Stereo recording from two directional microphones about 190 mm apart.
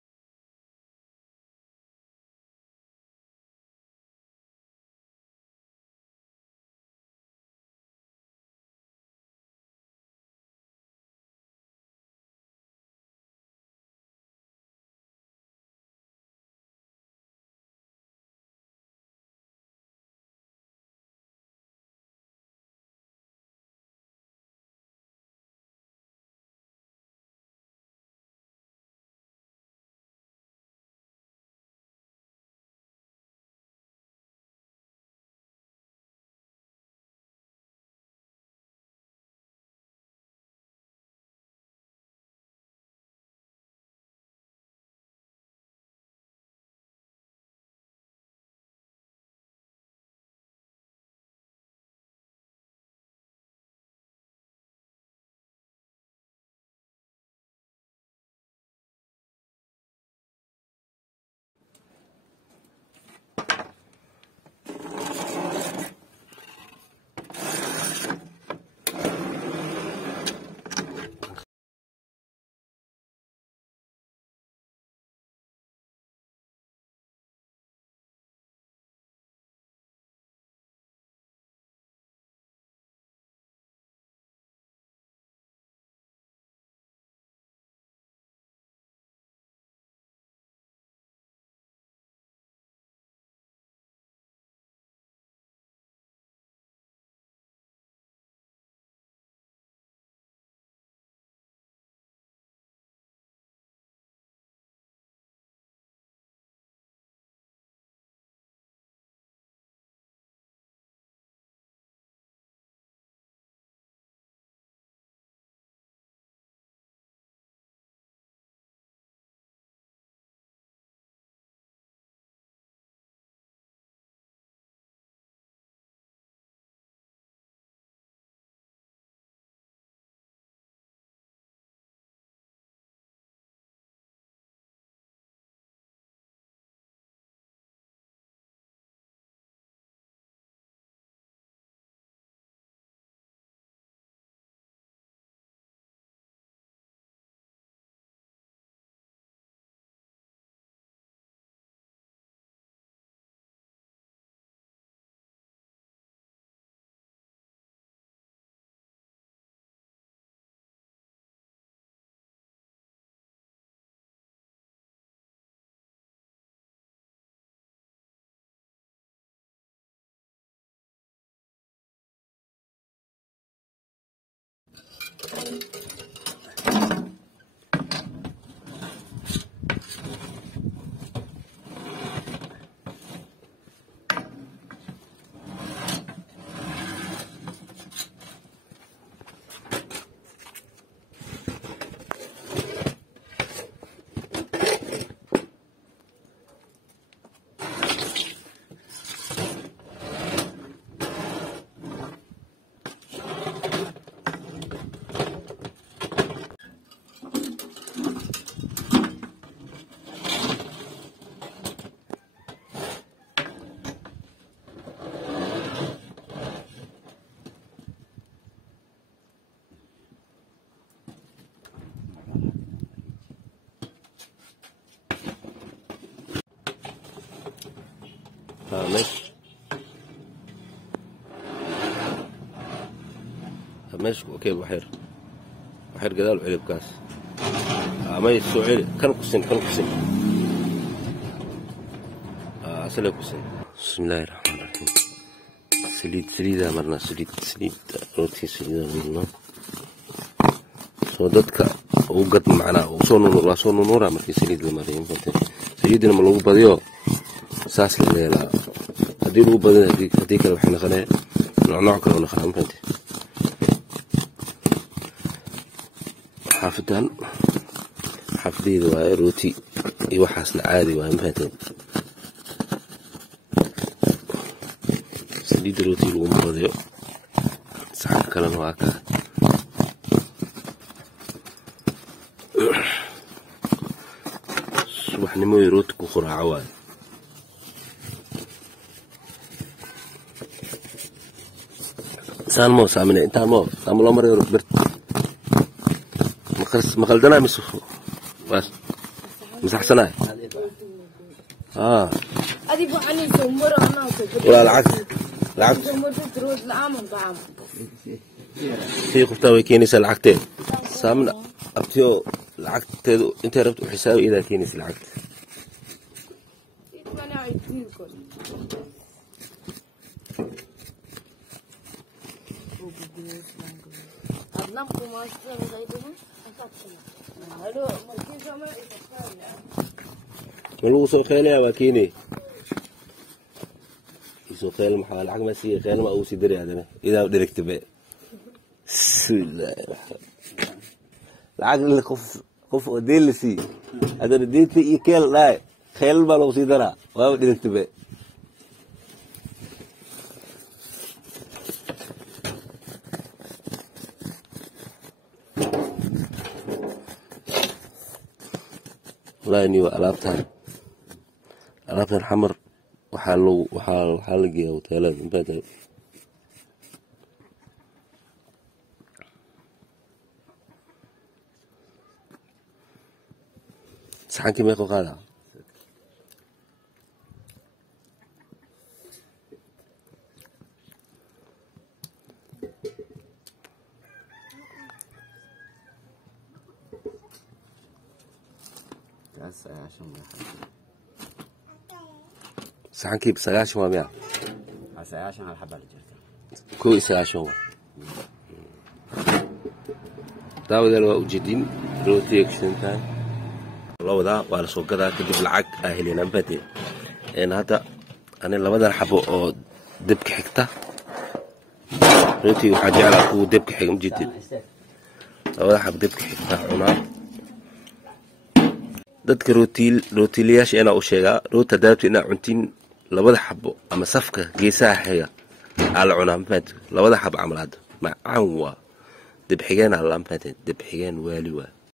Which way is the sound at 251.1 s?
10° left (ahead or behind).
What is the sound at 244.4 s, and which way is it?
Cutlery, 55° right (ahead or behind).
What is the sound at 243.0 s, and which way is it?
Speech, 5° left (ahead or behind).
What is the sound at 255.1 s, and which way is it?
Speech, 35° right (ahead or behind).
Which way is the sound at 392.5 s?
15° right (ahead or behind).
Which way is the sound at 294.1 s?
20° right (ahead or behind).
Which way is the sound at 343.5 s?
40° right (ahead or behind).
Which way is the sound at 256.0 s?
Centre (ahead or behind).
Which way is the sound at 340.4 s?
45° right (ahead or behind).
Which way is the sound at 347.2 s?
20° right (ahead or behind).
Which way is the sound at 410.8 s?
20° right (ahead or behind).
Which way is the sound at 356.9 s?
10° right (ahead or behind).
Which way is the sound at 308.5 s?
60° right (ahead or behind).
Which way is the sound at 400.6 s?
5° right (ahead or behind).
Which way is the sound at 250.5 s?
25° right (ahead or behind).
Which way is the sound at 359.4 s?
25° right (ahead or behind).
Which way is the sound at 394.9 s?
30° right (ahead or behind).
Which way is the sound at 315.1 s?
55° right (ahead or behind).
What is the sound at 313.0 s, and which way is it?
Speech, centre (ahead or behind).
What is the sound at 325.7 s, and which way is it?
Speech, 15° left (ahead or behind).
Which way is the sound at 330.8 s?
40° left (ahead or behind).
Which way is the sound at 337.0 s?
10° left (ahead or behind).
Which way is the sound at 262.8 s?
30° right (ahead or behind).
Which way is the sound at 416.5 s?
15° left (ahead or behind).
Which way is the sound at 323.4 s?
60° right (ahead or behind).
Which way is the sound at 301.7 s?
25° right (ahead or behind).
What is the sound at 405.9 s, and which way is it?
Speech, 10° right (ahead or behind).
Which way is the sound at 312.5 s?
15° left (ahead or behind).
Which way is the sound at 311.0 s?
5° left (ahead or behind).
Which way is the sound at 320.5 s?
55° right (ahead or behind).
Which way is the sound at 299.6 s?
10° right (ahead or behind).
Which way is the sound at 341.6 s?
20° right (ahead or behind).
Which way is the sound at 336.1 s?
25° left (ahead or behind).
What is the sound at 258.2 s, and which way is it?
Speech, 10° left (ahead or behind).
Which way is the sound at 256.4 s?
25° right (ahead or behind).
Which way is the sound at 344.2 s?
25° right (ahead or behind).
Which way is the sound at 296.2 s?
20° right (ahead or behind).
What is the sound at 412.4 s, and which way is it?
Speech, 5° right (ahead or behind).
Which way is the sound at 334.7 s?
40° left (ahead or behind).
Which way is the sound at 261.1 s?
20° right (ahead or behind).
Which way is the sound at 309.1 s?
15° right (ahead or behind).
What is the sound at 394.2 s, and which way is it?
Drawer open or close, 40° right (ahead or behind).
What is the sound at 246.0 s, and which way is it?
Speech, 10° right (ahead or behind).